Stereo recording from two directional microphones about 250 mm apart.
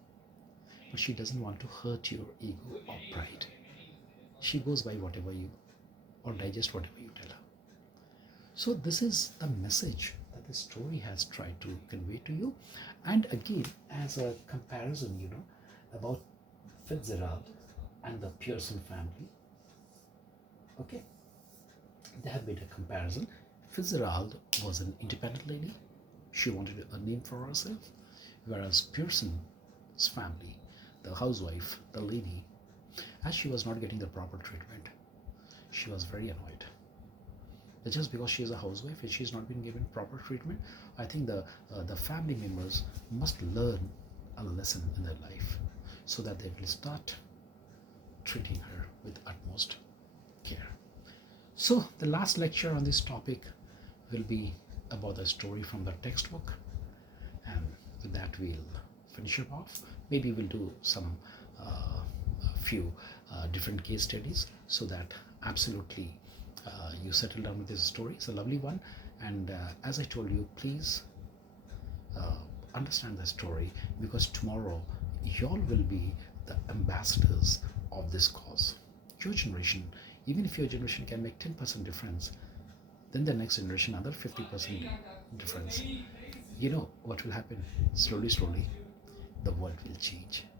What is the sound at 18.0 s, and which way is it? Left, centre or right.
Speech, centre.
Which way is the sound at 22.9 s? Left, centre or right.
Centre.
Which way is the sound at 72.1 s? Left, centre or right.
Centre.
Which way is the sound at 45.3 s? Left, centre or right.
Centre.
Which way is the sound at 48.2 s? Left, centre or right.
Centre.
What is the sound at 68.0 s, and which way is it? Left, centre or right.
Speech, centre.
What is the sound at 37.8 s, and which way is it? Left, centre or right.
Speech, centre.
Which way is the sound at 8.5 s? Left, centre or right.
Centre.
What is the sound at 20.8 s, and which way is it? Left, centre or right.
Speech, centre.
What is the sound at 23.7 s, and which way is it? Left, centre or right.
Speech, centre.